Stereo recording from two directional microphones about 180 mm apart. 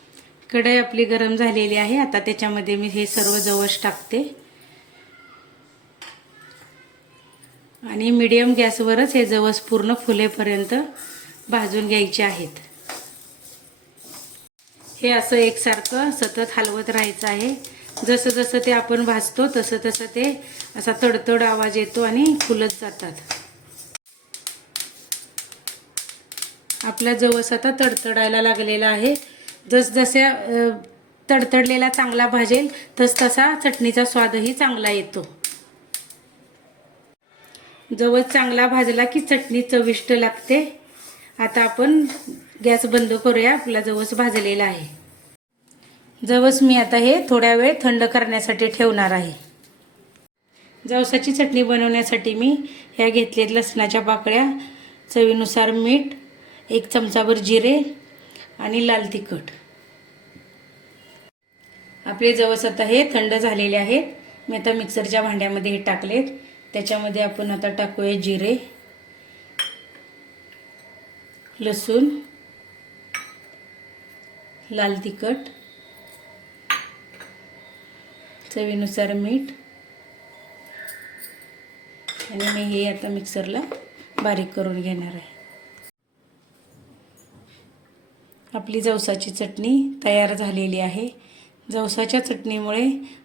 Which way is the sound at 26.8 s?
45° right (ahead or behind).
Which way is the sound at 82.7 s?
40° right (ahead or behind).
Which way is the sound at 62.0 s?
40° right (ahead or behind).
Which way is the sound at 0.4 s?
55° right (ahead or behind).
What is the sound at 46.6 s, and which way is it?
A woman's voice, 20° right (ahead or behind).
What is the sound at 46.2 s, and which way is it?
A woman's voice, 25° right (ahead or behind).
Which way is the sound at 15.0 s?
55° right (ahead or behind).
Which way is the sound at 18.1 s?
55° right (ahead or behind).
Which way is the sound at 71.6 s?
35° right (ahead or behind).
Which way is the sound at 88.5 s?
35° right (ahead or behind).